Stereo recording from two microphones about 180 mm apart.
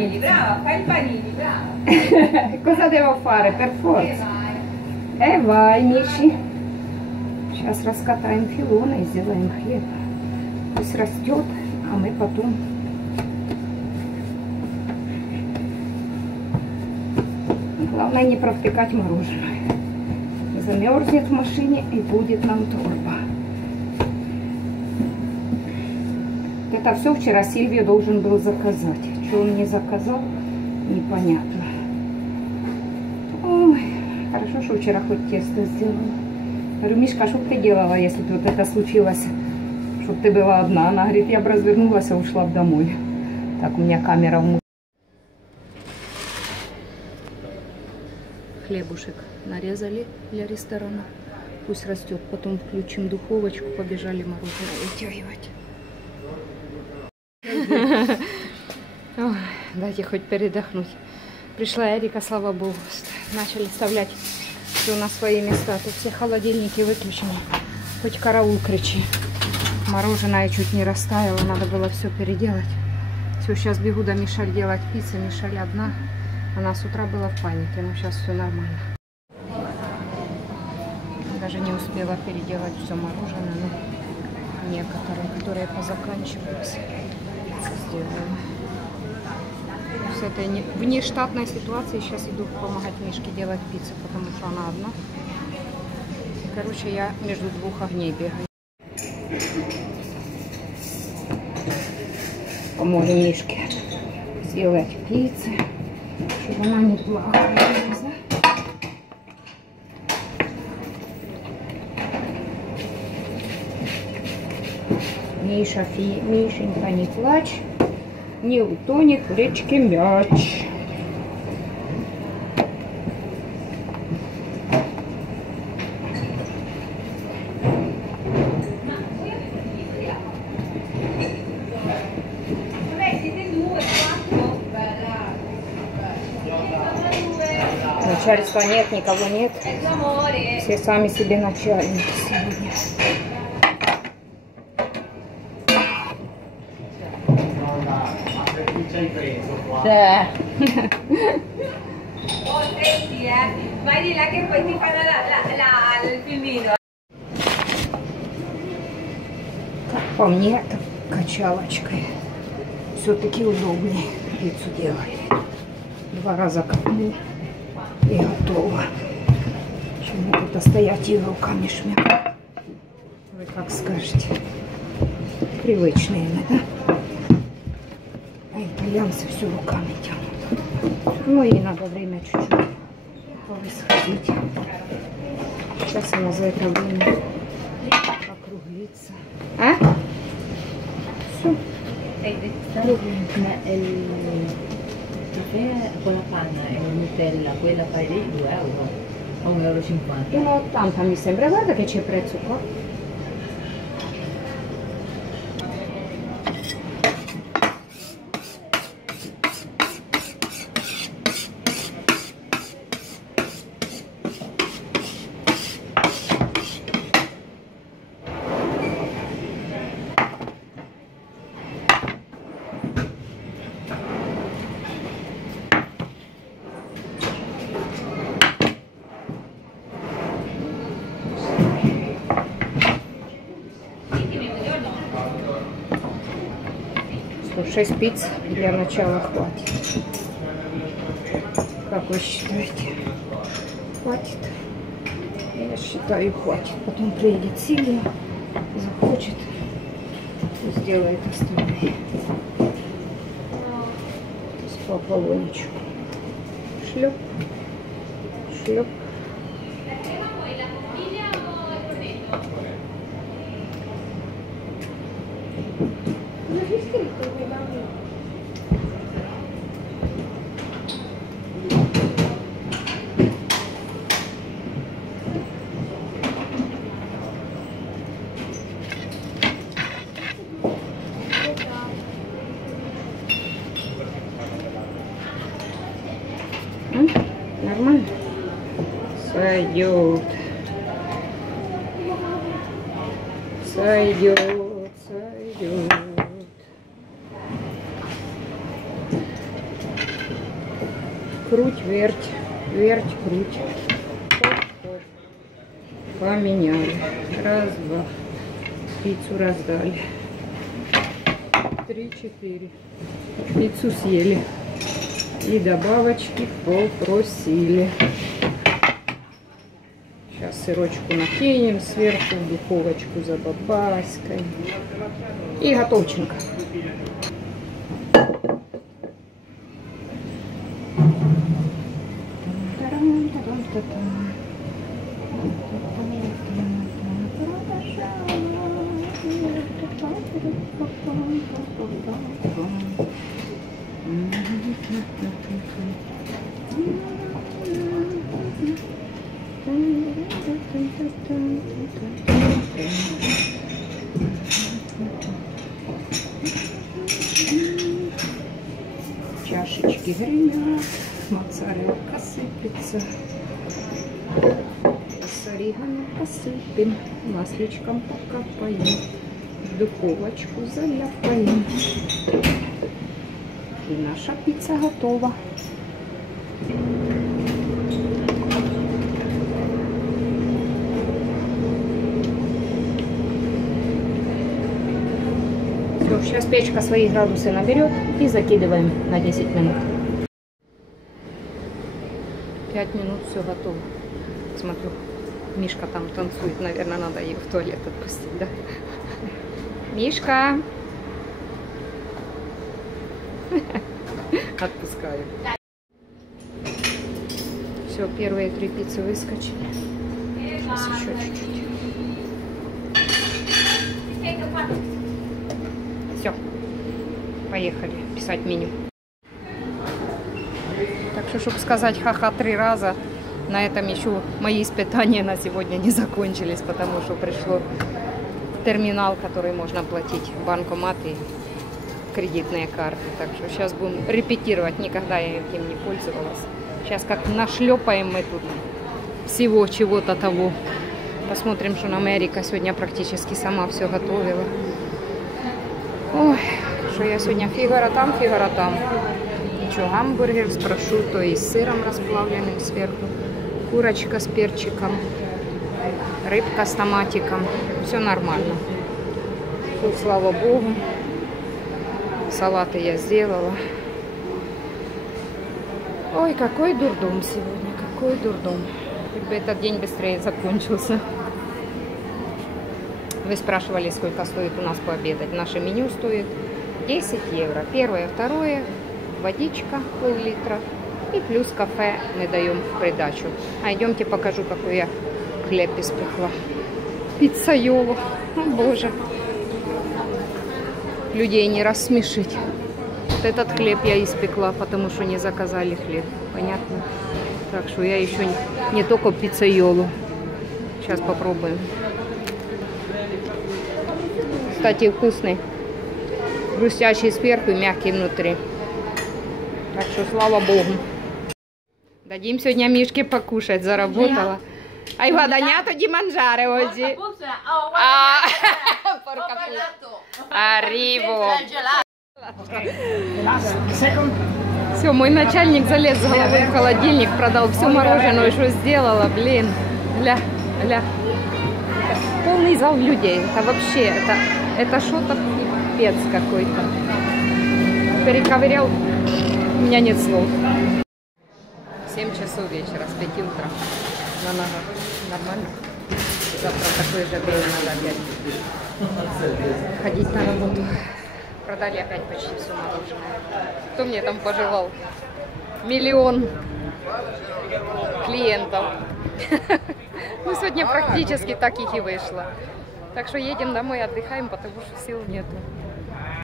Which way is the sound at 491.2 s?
Centre (ahead or behind).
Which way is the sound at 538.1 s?
5° right (ahead or behind).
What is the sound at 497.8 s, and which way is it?
A woman's voice, centre (ahead or behind).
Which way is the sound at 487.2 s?
5° left (ahead or behind).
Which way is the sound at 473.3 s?
5° left (ahead or behind).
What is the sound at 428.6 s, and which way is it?
Speech, 5° left (ahead or behind).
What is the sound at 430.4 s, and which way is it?
Speech, 5° right (ahead or behind).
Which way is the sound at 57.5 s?
Centre (ahead or behind).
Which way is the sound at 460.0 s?
15° left (ahead or behind).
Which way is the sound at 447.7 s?
15° right (ahead or behind).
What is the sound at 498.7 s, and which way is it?
Speech, 15° left (ahead or behind).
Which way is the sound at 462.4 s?
Centre (ahead or behind).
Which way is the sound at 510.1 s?
5° left (ahead or behind).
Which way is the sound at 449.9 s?
10° right (ahead or behind).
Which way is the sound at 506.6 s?
5° right (ahead or behind).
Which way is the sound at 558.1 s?
Centre (ahead or behind).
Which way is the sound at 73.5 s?
Centre (ahead or behind).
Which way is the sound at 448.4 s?
10° right (ahead or behind).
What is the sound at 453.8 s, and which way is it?
A woman's voice, centre (ahead or behind).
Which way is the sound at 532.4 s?
10° right (ahead or behind).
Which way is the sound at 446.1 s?
5° right (ahead or behind).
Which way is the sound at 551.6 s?
5° right (ahead or behind).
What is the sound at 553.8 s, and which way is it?
Speech, centre (ahead or behind).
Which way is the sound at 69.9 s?
15° left (ahead or behind).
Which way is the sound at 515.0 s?
10° right (ahead or behind).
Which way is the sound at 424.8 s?
Centre (ahead or behind).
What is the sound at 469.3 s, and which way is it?
A woman's voice, centre (ahead or behind).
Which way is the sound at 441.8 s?
5° right (ahead or behind).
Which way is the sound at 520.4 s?
Centre (ahead or behind).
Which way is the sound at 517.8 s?
Centre (ahead or behind).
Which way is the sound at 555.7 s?
5° right (ahead or behind).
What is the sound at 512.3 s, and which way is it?
A woman's voice, 5° right (ahead or behind).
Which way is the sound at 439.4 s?
5° left (ahead or behind).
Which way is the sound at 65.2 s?
10° left (ahead or behind).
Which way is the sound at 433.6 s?
5° right (ahead or behind).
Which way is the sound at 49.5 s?
5° left (ahead or behind).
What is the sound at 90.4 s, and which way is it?
A woman's voice, centre (ahead or behind).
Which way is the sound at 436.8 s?
10° left (ahead or behind).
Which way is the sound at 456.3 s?
5° right (ahead or behind).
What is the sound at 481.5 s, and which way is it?
A woman's voice, 5° left (ahead or behind).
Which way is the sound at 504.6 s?
Centre (ahead or behind).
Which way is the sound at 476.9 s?
10° left (ahead or behind).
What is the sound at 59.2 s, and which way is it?
A woman's voice, centre (ahead or behind).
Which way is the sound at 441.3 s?
5° left (ahead or behind).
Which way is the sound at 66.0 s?
30° left (ahead or behind).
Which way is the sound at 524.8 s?
Centre (ahead or behind).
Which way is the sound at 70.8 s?
15° left (ahead or behind).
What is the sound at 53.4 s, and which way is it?
Speech, 5° left (ahead or behind).